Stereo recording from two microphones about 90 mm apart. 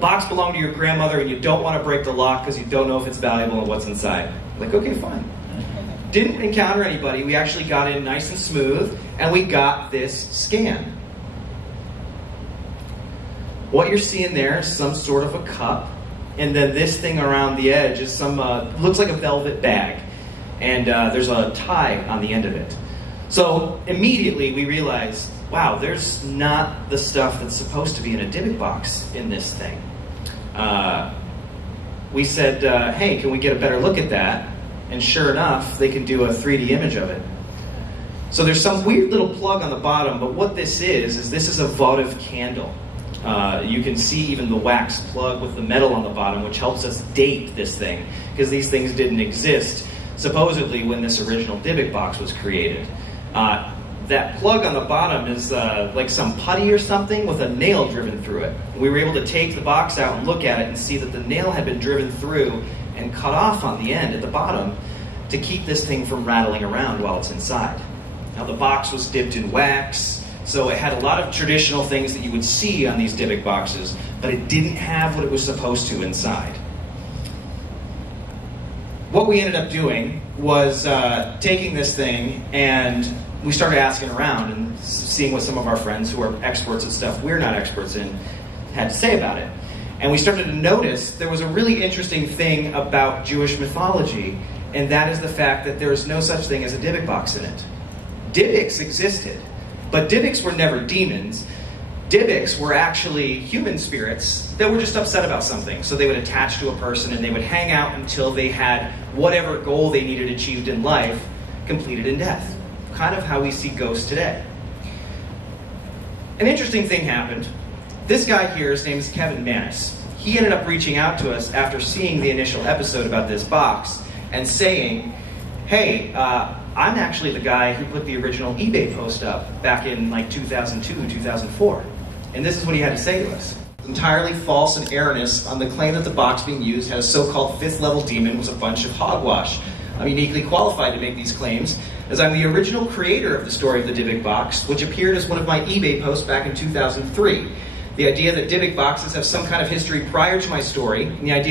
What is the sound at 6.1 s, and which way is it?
A man's voice, 20° right (ahead or behind).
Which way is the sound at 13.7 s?
20° right (ahead or behind).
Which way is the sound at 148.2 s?
20° right (ahead or behind).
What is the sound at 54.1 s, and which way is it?
A man's voice, 20° right (ahead or behind).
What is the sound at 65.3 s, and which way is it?
A man's voice, 20° right (ahead or behind).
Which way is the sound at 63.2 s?
20° right (ahead or behind).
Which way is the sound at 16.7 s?
20° right (ahead or behind).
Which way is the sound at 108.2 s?
20° right (ahead or behind).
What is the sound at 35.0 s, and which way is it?
A man's voice, 20° right (ahead or behind).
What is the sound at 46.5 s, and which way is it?
A man's voice, 20° right (ahead or behind).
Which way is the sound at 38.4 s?
20° right (ahead or behind).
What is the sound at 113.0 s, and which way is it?
A man's voice, 20° right (ahead or behind).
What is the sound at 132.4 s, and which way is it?
A man's voice, 20° right (ahead or behind).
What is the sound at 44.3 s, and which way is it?
A man's voice, 25° right (ahead or behind).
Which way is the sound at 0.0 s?
20° right (ahead or behind).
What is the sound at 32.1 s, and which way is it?
A man's voice, 25° right (ahead or behind).